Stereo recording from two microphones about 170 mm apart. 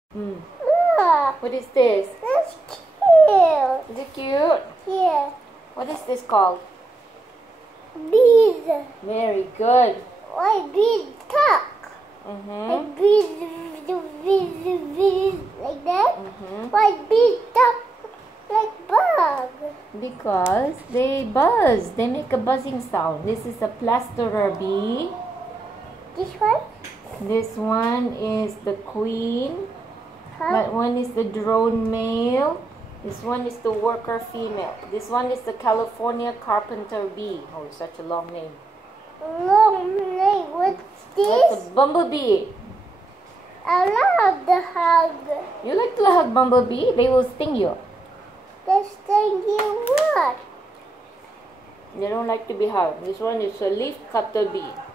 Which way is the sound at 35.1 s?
20° left (ahead or behind).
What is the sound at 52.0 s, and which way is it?
Speech, 15° left (ahead or behind).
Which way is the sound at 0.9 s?
5° left (ahead or behind).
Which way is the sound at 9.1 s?
40° left (ahead or behind).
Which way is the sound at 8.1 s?
10° left (ahead or behind).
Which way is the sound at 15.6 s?
5° left (ahead or behind).